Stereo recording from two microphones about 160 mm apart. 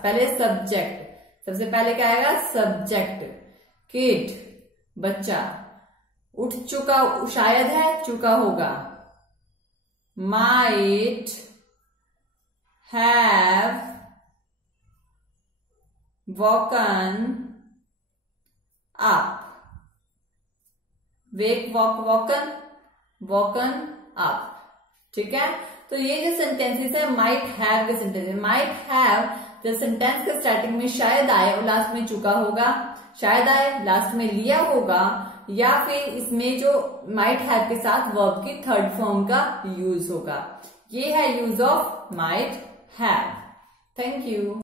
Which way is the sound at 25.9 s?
30° right (ahead or behind).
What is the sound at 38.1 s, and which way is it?
A woman's voice, 30° right (ahead or behind).